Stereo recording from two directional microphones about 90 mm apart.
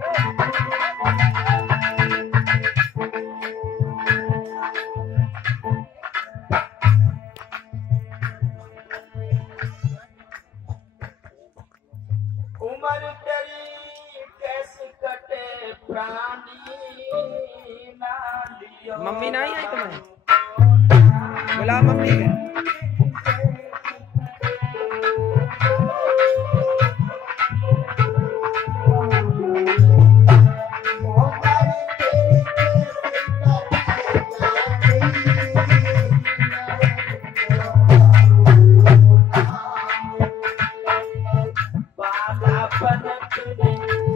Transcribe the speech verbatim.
उम्र तेरी कैसे कटे प्राणी ना लियो। मम्मी नहीं आई तुम्हें बुला मम्मी के।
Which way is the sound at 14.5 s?
25° right (ahead or behind).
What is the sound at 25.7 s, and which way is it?
Music, 20° right (ahead or behind).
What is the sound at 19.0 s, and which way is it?
Music, 15° right (ahead or behind).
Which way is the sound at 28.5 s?
25° right (ahead or behind).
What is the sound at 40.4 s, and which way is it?
Music, 25° right (ahead or behind).